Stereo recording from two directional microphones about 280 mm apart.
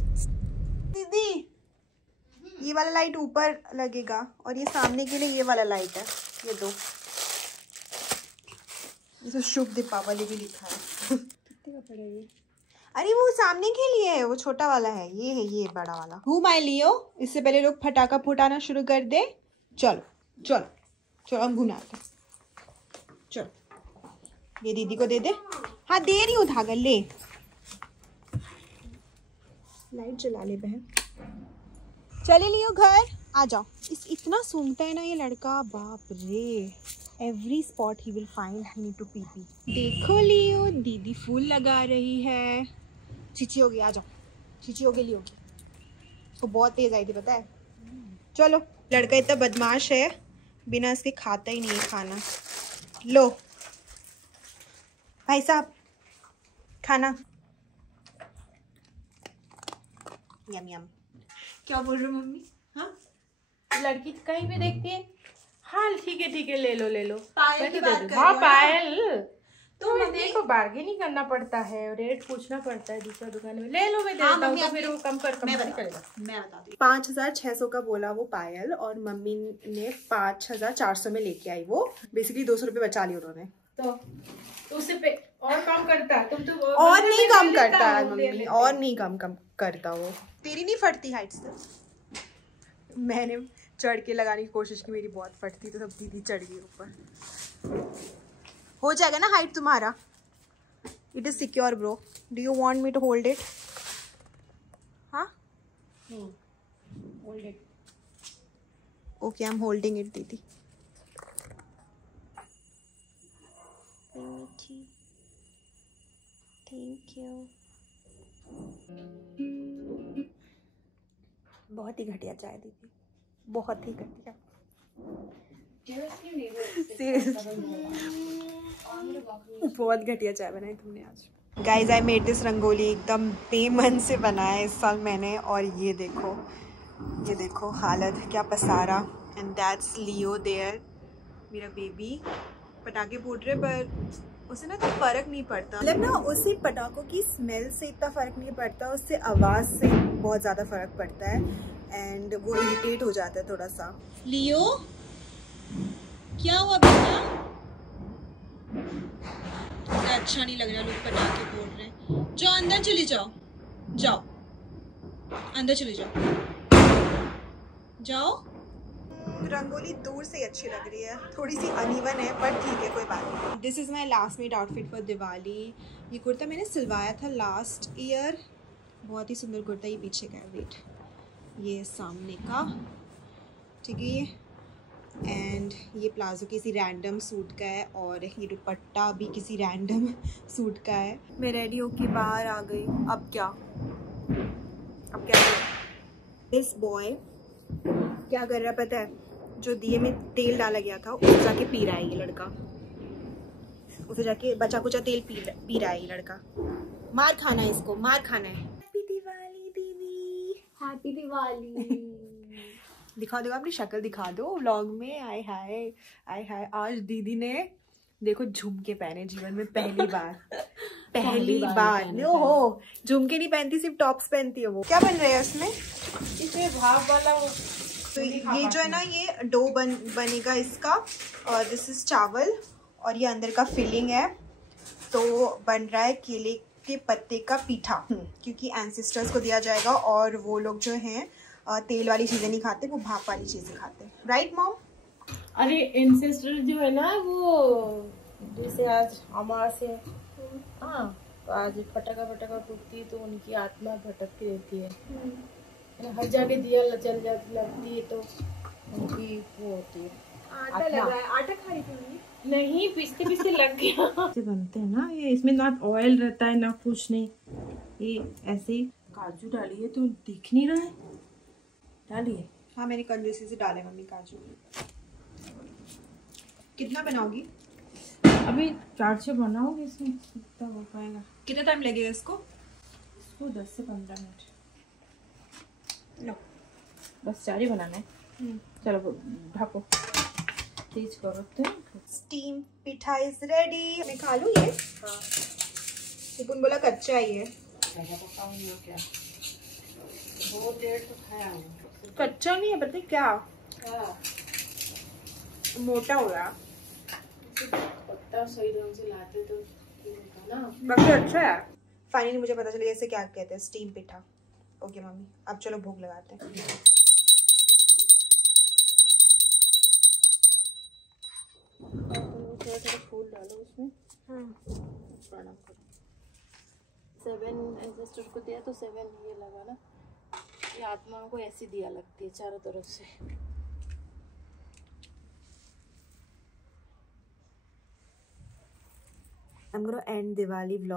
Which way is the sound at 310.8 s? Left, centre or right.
Centre.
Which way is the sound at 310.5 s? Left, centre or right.
Left.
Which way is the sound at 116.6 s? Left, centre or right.
Centre.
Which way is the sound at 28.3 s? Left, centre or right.
Centre.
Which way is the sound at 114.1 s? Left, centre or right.
Centre.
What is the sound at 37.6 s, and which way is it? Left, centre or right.
Speech, left.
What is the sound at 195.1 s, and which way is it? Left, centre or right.
Speech, centre.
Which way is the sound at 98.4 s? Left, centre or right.
Centre.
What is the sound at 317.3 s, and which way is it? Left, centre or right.
Music, centre.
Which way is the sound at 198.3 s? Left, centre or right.
Centre.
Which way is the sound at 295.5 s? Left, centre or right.
Centre.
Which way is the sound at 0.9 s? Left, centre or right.
Centre.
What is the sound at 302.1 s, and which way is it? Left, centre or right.
A woman's voice, centre.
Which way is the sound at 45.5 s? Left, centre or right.
Centre.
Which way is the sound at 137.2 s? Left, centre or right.
Centre.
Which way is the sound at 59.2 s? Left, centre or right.
Centre.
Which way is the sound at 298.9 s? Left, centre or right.
Left.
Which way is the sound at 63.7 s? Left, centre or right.
Centre.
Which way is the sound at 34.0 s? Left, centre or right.
Centre.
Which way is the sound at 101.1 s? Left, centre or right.
Centre.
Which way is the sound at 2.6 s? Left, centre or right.
Centre.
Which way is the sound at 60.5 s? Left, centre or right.
Centre.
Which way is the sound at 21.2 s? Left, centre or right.
Centre.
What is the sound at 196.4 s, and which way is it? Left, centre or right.
A woman's voice, left.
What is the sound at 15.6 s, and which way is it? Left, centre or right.
Speech, centre.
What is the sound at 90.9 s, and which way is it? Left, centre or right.
A woman's voice, centre.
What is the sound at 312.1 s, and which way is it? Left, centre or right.
A woman's voice, centre.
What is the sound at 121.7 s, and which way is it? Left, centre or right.
A woman's voice, centre.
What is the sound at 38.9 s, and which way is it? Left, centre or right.
Speech, centre.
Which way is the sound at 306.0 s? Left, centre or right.
Centre.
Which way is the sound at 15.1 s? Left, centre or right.
Centre.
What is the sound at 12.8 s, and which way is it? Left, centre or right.
Speech, centre.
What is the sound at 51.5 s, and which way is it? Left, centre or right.
A child's voice, centre.